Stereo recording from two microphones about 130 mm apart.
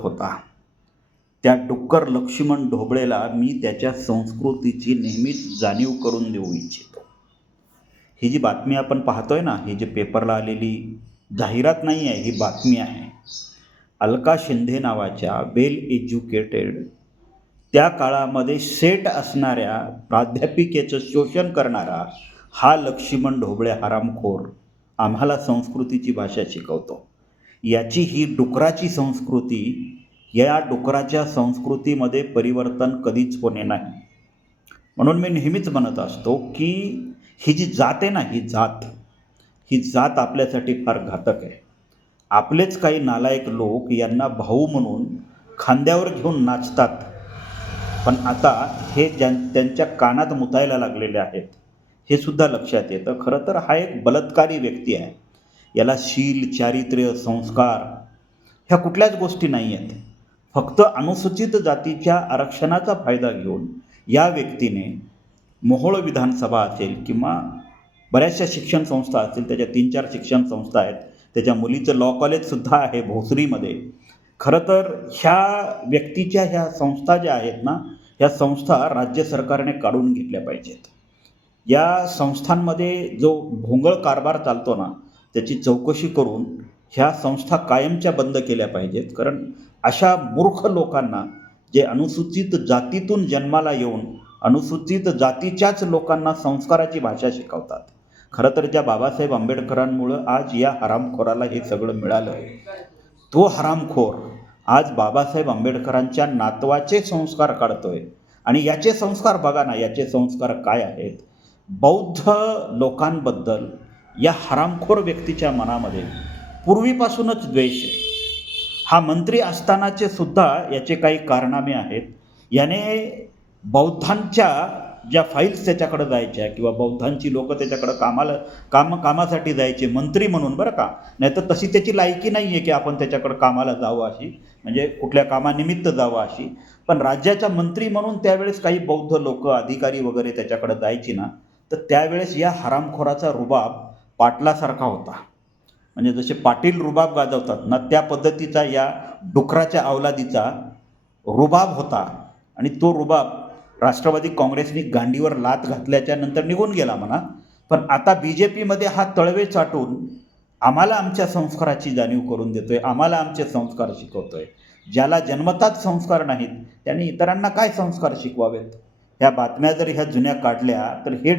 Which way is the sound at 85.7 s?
25° left (ahead or behind).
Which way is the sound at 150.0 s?
25° left (ahead or behind).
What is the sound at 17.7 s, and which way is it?
A man's voice, 15° left (ahead or behind).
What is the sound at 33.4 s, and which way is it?
A man's voice, 10° left (ahead or behind).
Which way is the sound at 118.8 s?
20° left (ahead or behind).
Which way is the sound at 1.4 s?
15° left (ahead or behind).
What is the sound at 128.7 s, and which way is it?
A man's voice, 20° left (ahead or behind).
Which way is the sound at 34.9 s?
20° left (ahead or behind).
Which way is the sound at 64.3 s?
25° left (ahead or behind).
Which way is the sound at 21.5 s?
20° left (ahead or behind).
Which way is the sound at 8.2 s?
15° left (ahead or behind).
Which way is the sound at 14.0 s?
20° left (ahead or behind).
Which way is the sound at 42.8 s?
20° left (ahead or behind).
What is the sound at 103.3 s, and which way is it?
A man's voice, 25° left (ahead or behind).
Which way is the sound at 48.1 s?
20° left (ahead or behind).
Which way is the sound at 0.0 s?
15° left (ahead or behind).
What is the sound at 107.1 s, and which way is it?
Speech, 25° left (ahead or behind).